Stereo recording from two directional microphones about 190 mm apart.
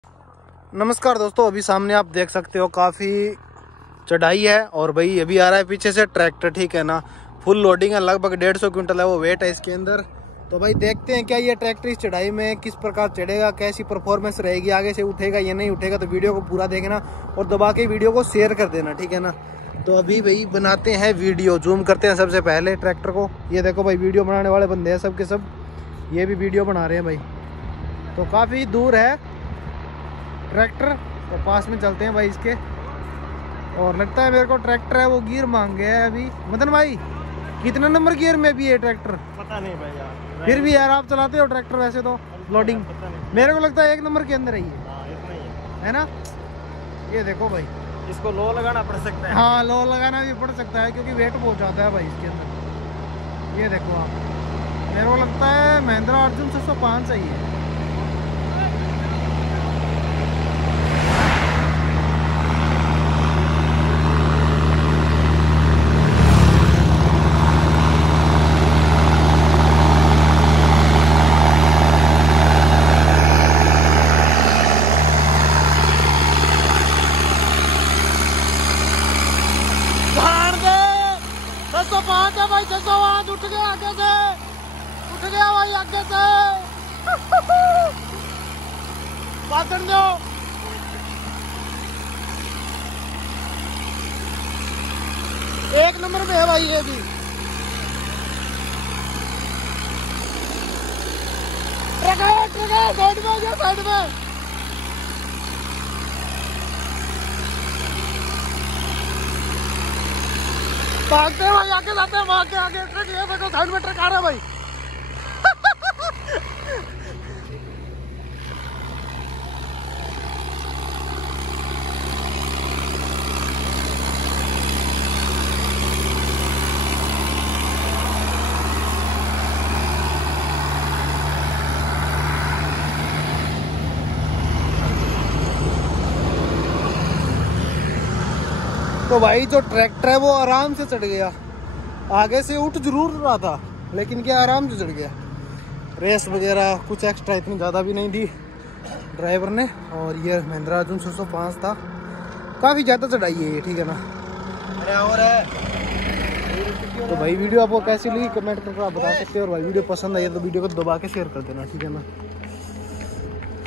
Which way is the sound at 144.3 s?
30° right (ahead or behind).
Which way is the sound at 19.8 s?
35° left (ahead or behind).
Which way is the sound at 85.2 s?
20° right (ahead or behind).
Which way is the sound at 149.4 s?
15° right (ahead or behind).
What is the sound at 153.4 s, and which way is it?
Vehicle, 15° right (ahead or behind).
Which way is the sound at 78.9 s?
15° right (ahead or behind).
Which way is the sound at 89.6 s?
25° right (ahead or behind).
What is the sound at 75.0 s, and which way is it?
Vehicle, 30° right (ahead or behind).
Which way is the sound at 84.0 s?
35° right (ahead or behind).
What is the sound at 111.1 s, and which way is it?
Speech, 15° right (ahead or behind).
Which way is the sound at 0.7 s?
5° right (ahead or behind).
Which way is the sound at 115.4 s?
25° right (ahead or behind).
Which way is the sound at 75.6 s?
50° right (ahead or behind).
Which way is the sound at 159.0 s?
50° right (ahead or behind).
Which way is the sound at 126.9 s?
15° right (ahead or behind).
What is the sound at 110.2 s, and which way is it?
Vehicle, 20° right (ahead or behind).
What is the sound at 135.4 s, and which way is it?
Vehicle, 30° right (ahead or behind).